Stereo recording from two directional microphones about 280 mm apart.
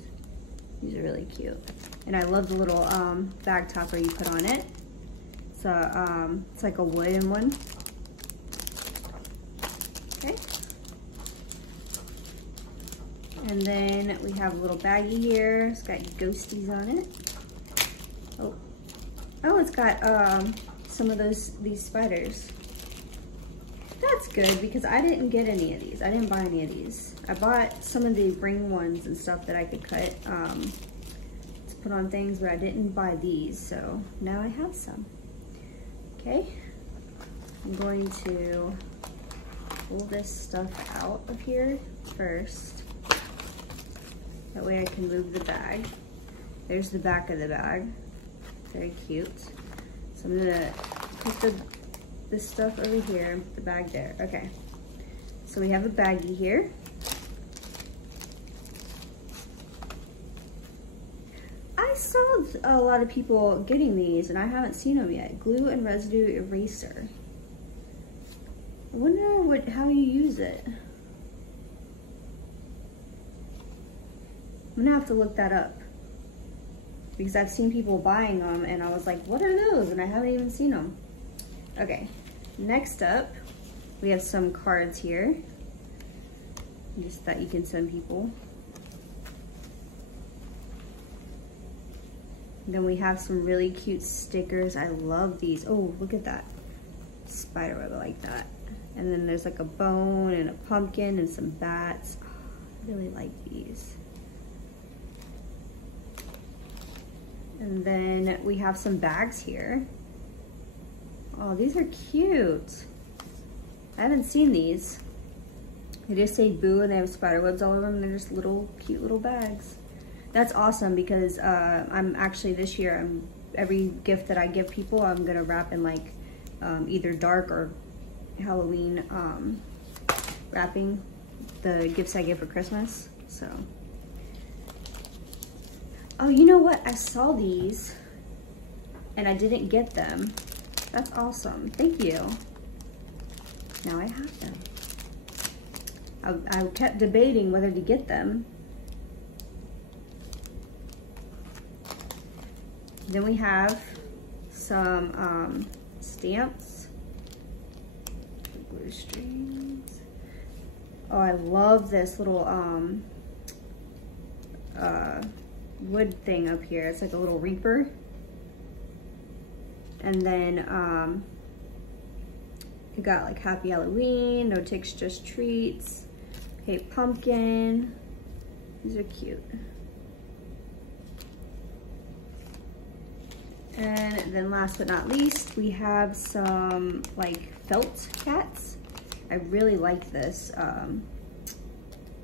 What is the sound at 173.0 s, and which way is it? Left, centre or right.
A woman's voice, left.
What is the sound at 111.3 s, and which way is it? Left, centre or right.
A woman's voice, left.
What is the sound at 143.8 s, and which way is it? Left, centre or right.
Speech, left.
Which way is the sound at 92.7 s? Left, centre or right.
Left.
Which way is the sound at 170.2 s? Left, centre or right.
Left.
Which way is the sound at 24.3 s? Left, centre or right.
Left.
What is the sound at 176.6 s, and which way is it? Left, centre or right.
A woman's voice, left.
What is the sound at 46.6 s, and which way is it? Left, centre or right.
Speech, left.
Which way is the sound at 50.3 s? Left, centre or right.
Left.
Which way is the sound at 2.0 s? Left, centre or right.
Left.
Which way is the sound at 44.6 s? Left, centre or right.
Left.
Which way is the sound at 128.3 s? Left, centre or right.
Left.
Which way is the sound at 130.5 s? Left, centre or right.
Left.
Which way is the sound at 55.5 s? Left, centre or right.
Left.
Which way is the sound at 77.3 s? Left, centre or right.
Left.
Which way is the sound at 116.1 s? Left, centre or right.
Left.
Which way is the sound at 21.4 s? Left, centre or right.
Left.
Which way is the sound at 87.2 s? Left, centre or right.
Left.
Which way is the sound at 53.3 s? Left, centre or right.
Left.